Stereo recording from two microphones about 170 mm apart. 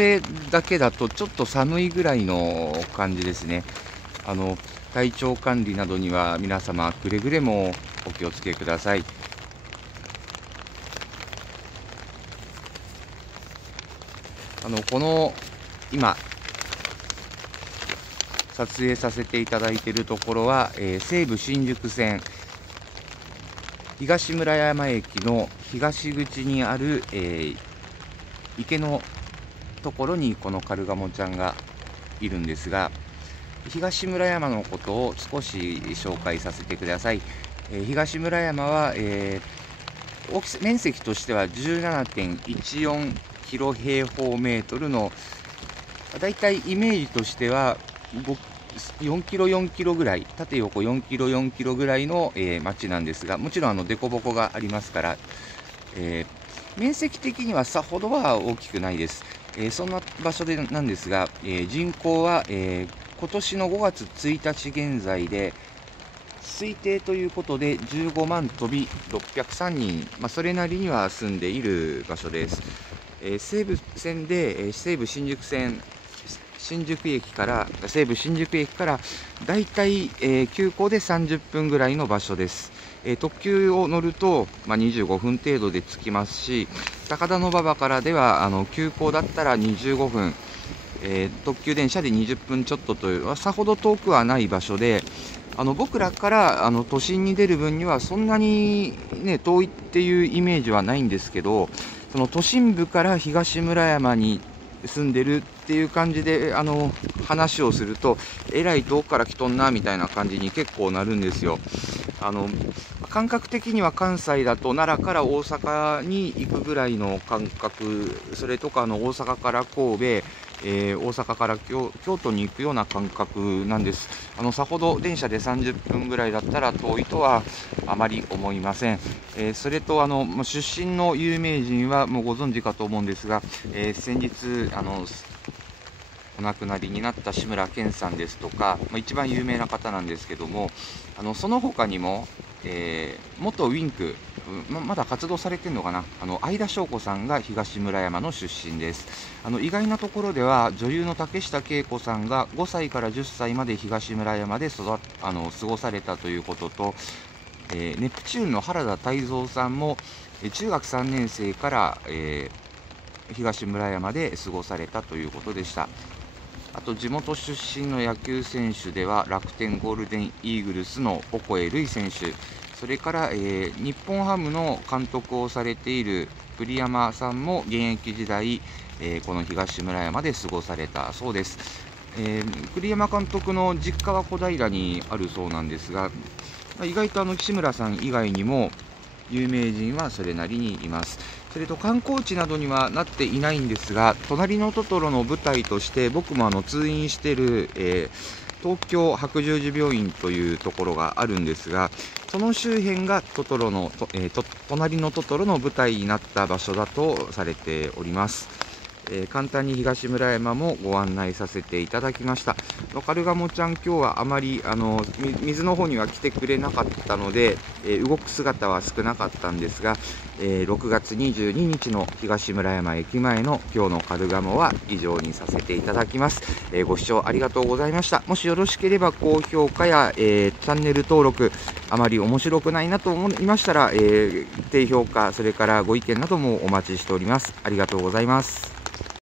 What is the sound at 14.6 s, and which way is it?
Speech, 10° left (ahead or behind).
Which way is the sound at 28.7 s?
15° left (ahead or behind).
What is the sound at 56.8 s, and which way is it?
Speech, centre (ahead or behind).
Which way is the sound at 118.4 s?
Centre (ahead or behind).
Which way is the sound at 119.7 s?
10° left (ahead or behind).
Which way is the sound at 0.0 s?
Centre (ahead or behind).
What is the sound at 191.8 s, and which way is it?
Speech, 5° left (ahead or behind).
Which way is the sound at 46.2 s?
5° left (ahead or behind).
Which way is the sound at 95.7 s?
Centre (ahead or behind).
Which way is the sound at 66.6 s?
5° left (ahead or behind).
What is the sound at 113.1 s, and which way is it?
Speech, 5° left (ahead or behind).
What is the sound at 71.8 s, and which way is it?
Speech, centre (ahead or behind).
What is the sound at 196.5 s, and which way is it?
Speech, centre (ahead or behind).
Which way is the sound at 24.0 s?
10° left (ahead or behind).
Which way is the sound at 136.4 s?
5° left (ahead or behind).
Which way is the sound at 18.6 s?
10° left (ahead or behind).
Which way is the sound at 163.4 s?
5° left (ahead or behind).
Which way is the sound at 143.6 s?
5° left (ahead or behind).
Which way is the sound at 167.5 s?
Centre (ahead or behind).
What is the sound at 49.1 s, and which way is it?
Speech, 5° left (ahead or behind).